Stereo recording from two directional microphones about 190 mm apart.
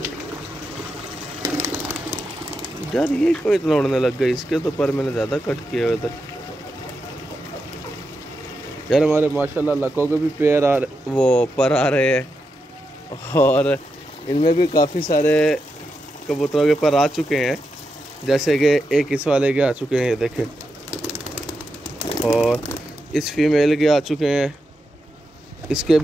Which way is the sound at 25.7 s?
5° right (ahead or behind).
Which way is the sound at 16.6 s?
Centre (ahead or behind).